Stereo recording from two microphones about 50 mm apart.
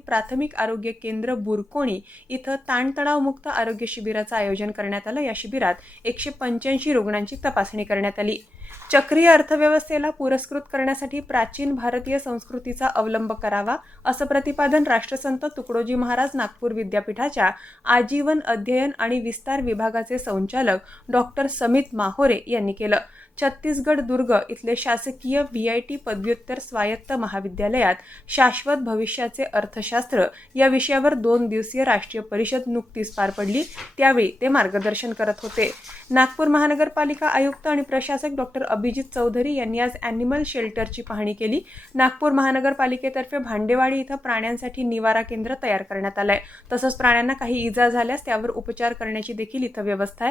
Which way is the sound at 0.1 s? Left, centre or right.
Right.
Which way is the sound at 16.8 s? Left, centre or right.
Right.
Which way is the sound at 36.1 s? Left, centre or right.
Right.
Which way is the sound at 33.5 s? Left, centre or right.
Right.